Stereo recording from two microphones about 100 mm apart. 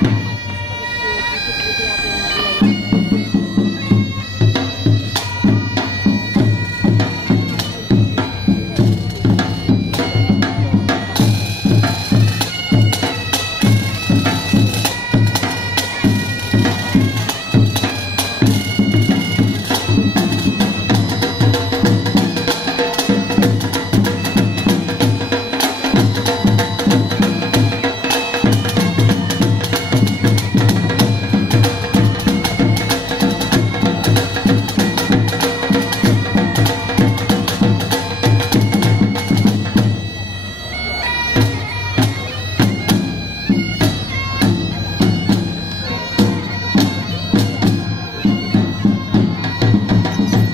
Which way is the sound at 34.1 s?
45° right (ahead or behind).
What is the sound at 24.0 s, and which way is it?
Music, 40° right (ahead or behind).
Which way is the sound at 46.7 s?
75° right (ahead or behind).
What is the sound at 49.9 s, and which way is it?
Music, 35° right (ahead or behind).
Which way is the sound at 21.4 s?
35° right (ahead or behind).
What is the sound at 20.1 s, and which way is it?
Bagpipes, 25° right (ahead or behind).